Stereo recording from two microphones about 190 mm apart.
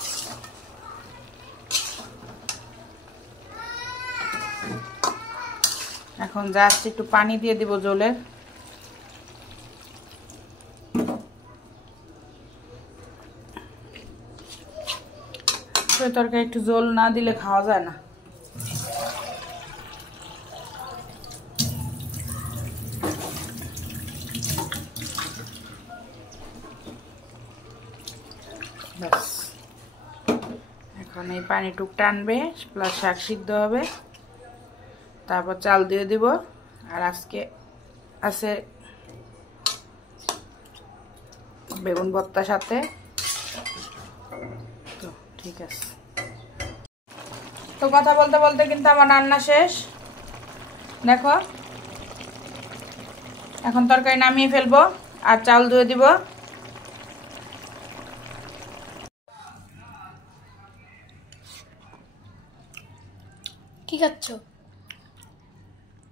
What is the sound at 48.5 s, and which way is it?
A woman's voice, 20° left (ahead or behind).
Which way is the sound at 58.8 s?
20° right (ahead or behind).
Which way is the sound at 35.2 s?
Centre (ahead or behind).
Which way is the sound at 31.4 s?
Centre (ahead or behind).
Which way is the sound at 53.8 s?
Centre (ahead or behind).